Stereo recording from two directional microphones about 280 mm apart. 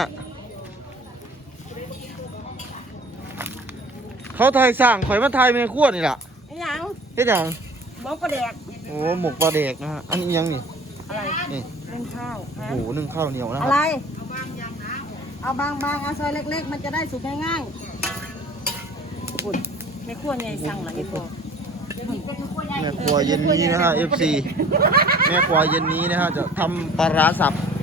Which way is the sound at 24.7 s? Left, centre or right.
Right.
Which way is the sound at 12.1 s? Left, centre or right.
Centre.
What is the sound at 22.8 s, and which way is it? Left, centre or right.
Speech, centre.